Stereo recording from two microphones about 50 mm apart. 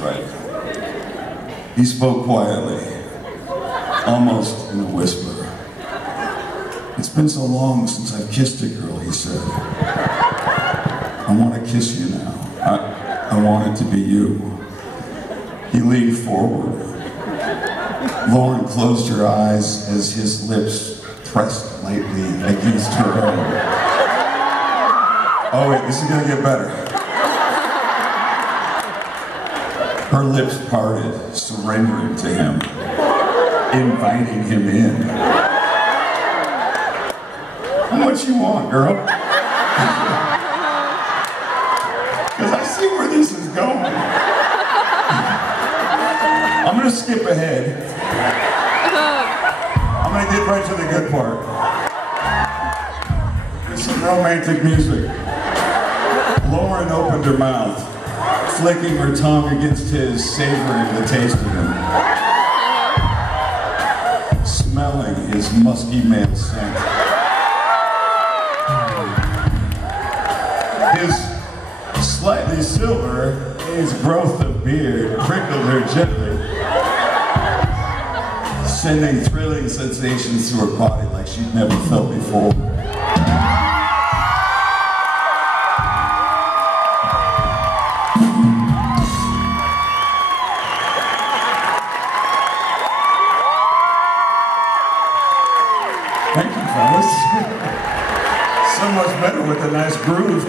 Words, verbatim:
Right. He spoke quietly, almost in a whisper. "It's been so long since I've kissed a girl," he said. "I want to kiss you now. I, I want it to be you." He leaned forward. Lauren closed her eyes as his lips pressed lightly against her own. Oh wait, this is gonna get better. Her lips parted, surrendering to him, inviting him in. "What you want, girl?" Because I see where this is going. I'm gonna skip ahead. I'm gonna get right to the good part. There's some romantic music. Lauren opened her mouth, flicking her tongue against his, savoring the taste of him. Smelling his musky male scent. His slightly silver, his growth of beard prickled her gently, sending thrilling sensations through her body like she'd never felt before. Thank you, fellas. So much better with a nice groove.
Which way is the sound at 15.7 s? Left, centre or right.
Centre.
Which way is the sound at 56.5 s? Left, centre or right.
Centre.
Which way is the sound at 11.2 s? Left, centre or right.
Centre.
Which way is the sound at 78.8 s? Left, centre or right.
Right.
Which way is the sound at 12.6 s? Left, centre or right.
Right.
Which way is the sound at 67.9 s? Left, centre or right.
Centre.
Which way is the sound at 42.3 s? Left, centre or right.
Centre.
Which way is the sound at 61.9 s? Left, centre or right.
Left.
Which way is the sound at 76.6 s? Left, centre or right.
Left.